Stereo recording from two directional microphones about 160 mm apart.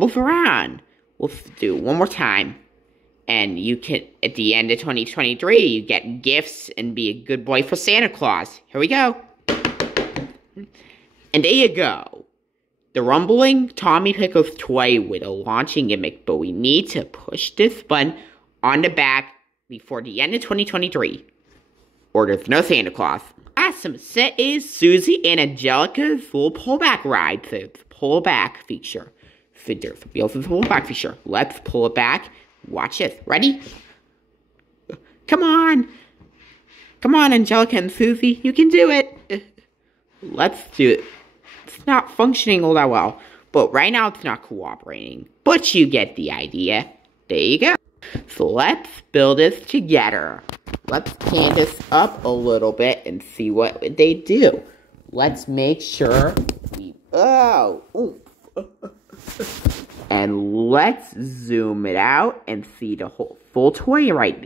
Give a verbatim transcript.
move around. We'll do it one more time. And you can, at the end of twenty twenty-three, you get gifts and be a good boy for Santa Claus. Here we go. And there you go. The rumbling Tommy Pickles toy with a launching gimmick, but we need to push this button on the back before the end of twenty twenty-three. Or there's no Santa Claus. Last set is Susie and Angelica's little pullback ride. So it's pullback feature. So there's the pullback feature. Let's pull it back. Watch this. Ready? Come on. Come on, Angelica and Susie. You can do it. Let's do it. It's not functioning all that well. But right now it's not cooperating. But you get the idea. There you go. So let's build this together. Let's can this up a little bit and see what they do. Let's make sure we... Oh! Oof. And let's zoom it out and see the whole full toy right there.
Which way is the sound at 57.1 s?
90° right.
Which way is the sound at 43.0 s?
15° left (ahead or behind).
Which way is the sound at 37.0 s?
15° left (ahead or behind).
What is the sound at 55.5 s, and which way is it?
Speech, 70° left (ahead or behind).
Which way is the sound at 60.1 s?
25° left (ahead or behind).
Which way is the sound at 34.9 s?
15° left (ahead or behind).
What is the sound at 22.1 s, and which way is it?
Speech, 5° left (ahead or behind).